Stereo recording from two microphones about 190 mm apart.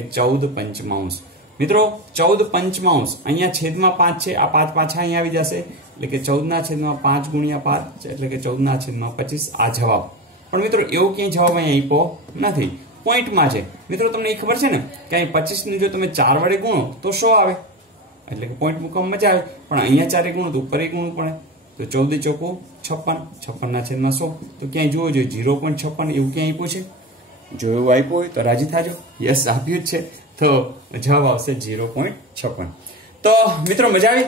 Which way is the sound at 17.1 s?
55° right (ahead or behind).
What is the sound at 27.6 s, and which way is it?
Speech, 35° right (ahead or behind).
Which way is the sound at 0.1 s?
55° right (ahead or behind).